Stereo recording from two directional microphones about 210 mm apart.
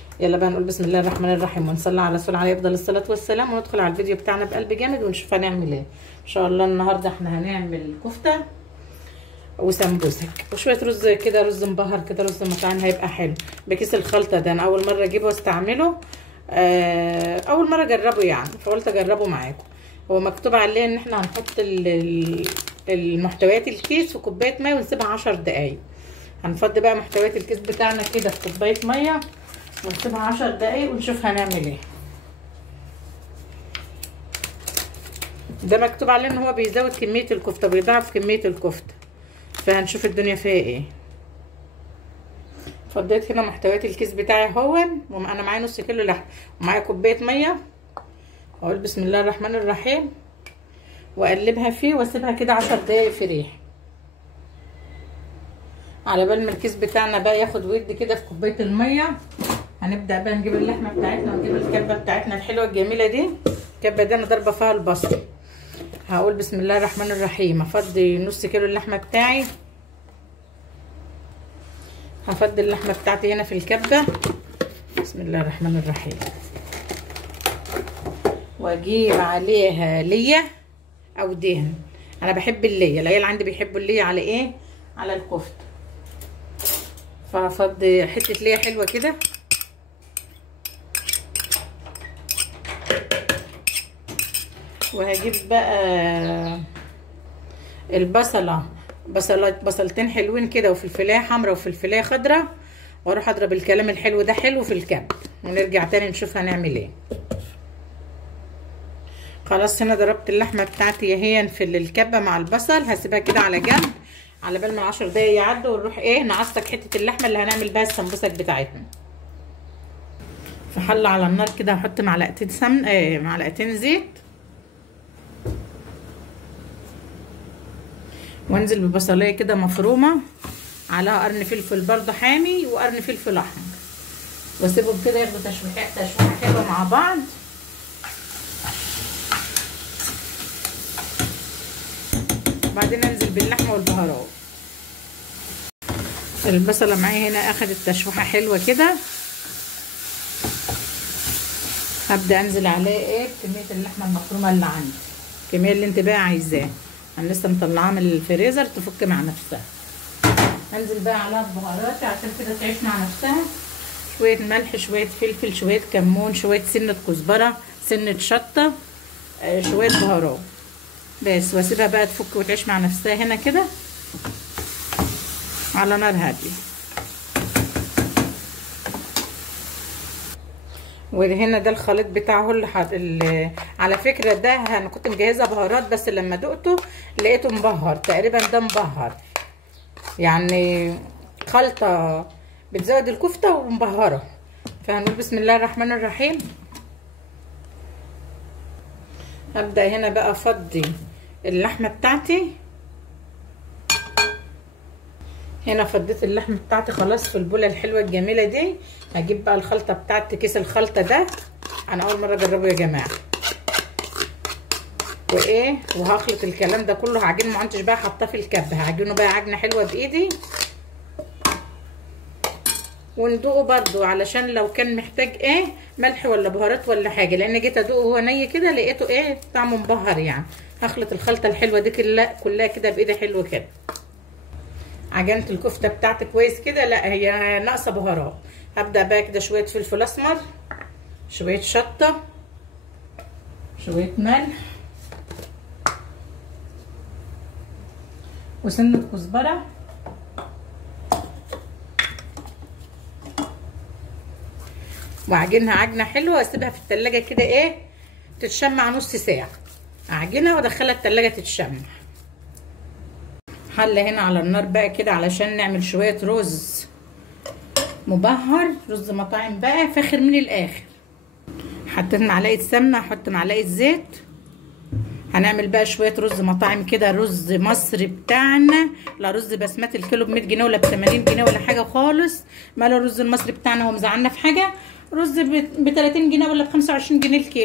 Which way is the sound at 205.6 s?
40° right (ahead or behind).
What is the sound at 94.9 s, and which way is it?
Speech, 40° right (ahead or behind).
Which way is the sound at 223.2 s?
45° right (ahead or behind).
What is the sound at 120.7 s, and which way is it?
A woman's voice, 30° left (ahead or behind).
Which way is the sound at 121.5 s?
45° left (ahead or behind).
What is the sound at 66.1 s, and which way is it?
Speech, 45° right (ahead or behind).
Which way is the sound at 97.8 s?
40° right (ahead or behind).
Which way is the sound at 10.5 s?
45° right (ahead or behind).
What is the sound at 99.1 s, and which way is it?
Speech, 45° right (ahead or behind).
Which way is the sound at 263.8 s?
45° left (ahead or behind).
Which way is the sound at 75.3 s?
45° right (ahead or behind).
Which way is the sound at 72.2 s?
50° right (ahead or behind).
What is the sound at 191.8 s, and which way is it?
Speech, 50° right (ahead or behind).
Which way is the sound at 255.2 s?
50° right (ahead or behind).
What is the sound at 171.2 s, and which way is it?
Speech, 50° left (ahead or behind).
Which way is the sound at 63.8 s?
45° right (ahead or behind).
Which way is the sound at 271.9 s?
45° left (ahead or behind).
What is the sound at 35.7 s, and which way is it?
A woman's voice, 45° right (ahead or behind).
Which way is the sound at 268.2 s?
50° left (ahead or behind).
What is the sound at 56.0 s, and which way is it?
Speech, 25° right (ahead or behind).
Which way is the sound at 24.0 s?
40° right (ahead or behind).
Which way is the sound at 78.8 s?
10° right (ahead or behind).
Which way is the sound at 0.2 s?
45° right (ahead or behind).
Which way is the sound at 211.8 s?
45° right (ahead or behind).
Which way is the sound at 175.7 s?
45° left (ahead or behind).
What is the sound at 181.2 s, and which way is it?
Speech, 40° right (ahead or behind).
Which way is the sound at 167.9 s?
45° left (ahead or behind).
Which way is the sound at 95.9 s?
40° right (ahead or behind).